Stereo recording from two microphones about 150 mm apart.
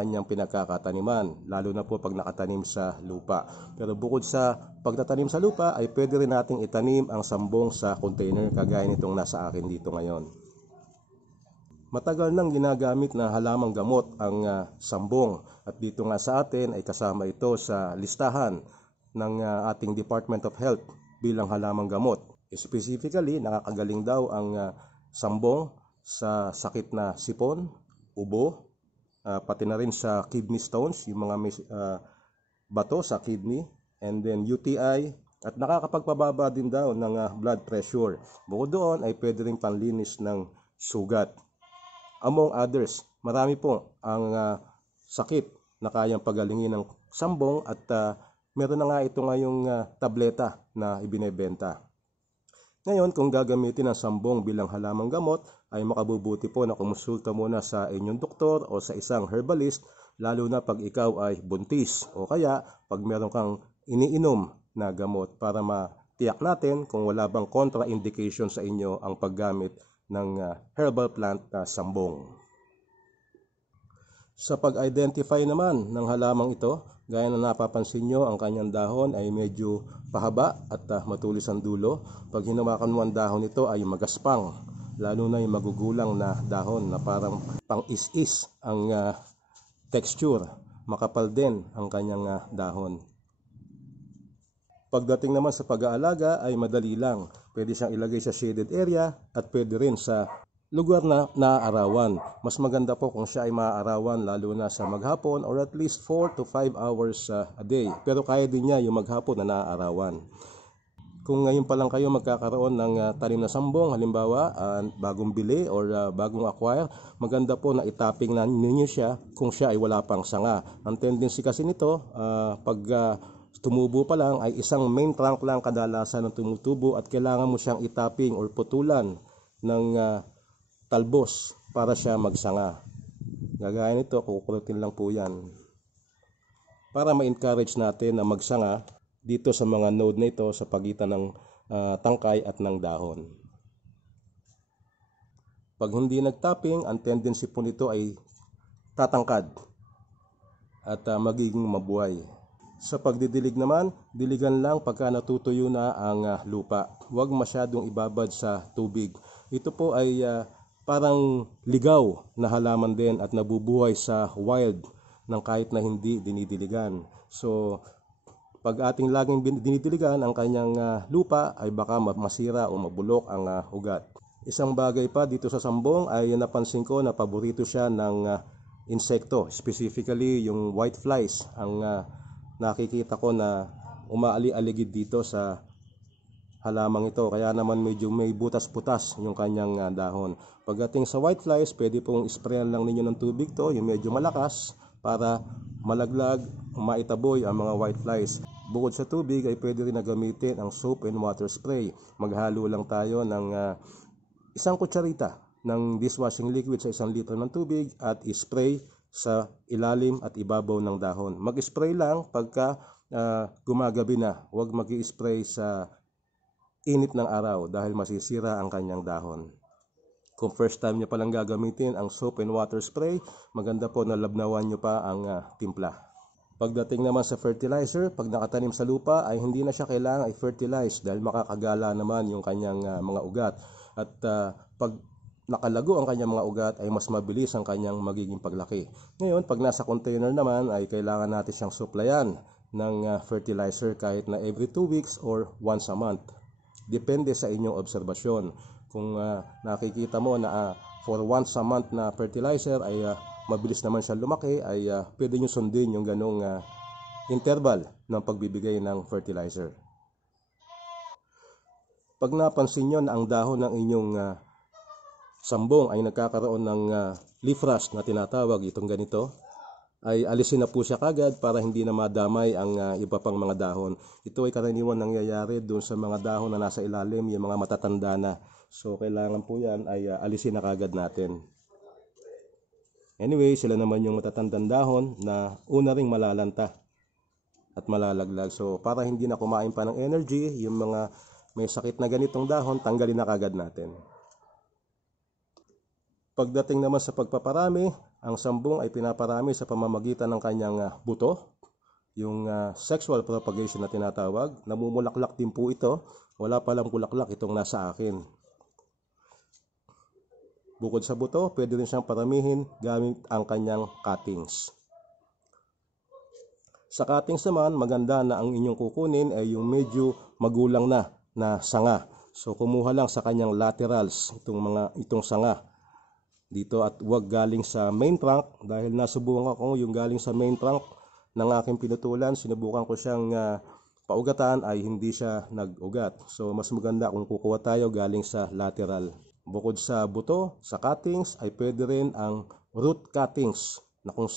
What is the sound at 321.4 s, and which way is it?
Speech, 30° right (ahead or behind).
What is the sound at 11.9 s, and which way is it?
Speech, 30° right (ahead or behind).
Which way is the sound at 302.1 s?
25° right (ahead or behind).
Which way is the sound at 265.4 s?
35° right (ahead or behind).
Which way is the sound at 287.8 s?
50° right (ahead or behind).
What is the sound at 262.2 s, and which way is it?
Speech, 30° right (ahead or behind).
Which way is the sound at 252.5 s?
35° right (ahead or behind).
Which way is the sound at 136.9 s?
45° right (ahead or behind).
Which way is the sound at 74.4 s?
30° right (ahead or behind).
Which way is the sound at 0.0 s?
25° right (ahead or behind).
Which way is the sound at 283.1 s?
55° right (ahead or behind).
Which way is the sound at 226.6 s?
35° right (ahead or behind).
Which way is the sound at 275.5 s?
30° right (ahead or behind).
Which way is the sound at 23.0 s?
20° right (ahead or behind).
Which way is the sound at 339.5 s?
30° right (ahead or behind).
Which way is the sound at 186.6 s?
30° right (ahead or behind).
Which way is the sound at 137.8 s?
40° right (ahead or behind).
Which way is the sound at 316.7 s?
30° right (ahead or behind).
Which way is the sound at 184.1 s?
40° right (ahead or behind).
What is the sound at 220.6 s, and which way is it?
Speech, 15° right (ahead or behind).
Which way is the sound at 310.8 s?
30° right (ahead or behind).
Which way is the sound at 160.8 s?
30° right (ahead or behind).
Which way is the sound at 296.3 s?
30° right (ahead or behind).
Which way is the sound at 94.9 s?
30° right (ahead or behind).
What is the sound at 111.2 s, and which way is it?
A man's voice, 30° right (ahead or behind).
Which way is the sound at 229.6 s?
25° right (ahead or behind).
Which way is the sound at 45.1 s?
35° right (ahead or behind).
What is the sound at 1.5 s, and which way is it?
Speech, 15° right (ahead or behind).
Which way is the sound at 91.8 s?
30° right (ahead or behind).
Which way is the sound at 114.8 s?
20° right (ahead or behind).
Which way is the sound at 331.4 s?
30° right (ahead or behind).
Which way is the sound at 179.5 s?
15° right (ahead or behind).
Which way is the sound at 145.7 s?
35° right (ahead or behind).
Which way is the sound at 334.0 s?
30° right (ahead or behind).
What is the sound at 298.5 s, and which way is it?
Speech, 25° right (ahead or behind).